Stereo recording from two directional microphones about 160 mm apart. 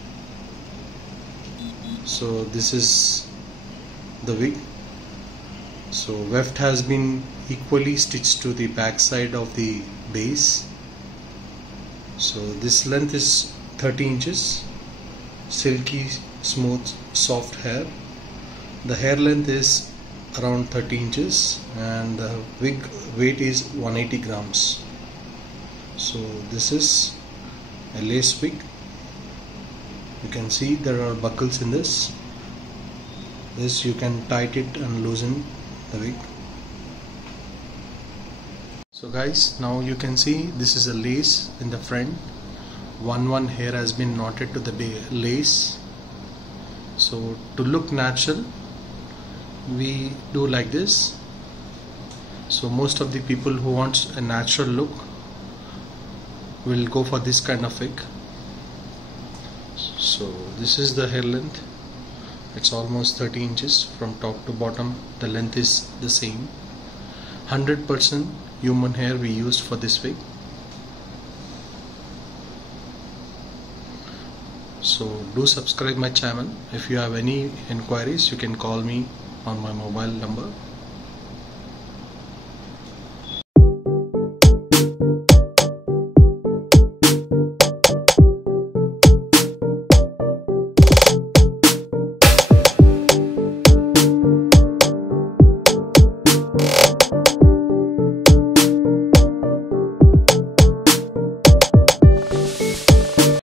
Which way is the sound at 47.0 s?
10° right (ahead or behind).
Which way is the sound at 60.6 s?
10° right (ahead or behind).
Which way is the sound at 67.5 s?
5° right (ahead or behind).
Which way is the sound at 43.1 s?
10° right (ahead or behind).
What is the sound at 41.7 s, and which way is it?
Speech, 5° right (ahead or behind).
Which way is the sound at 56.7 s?
10° right (ahead or behind).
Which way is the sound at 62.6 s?
5° right (ahead or behind).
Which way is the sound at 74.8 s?
10° right (ahead or behind).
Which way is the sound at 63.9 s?
5° right (ahead or behind).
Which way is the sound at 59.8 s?
10° right (ahead or behind).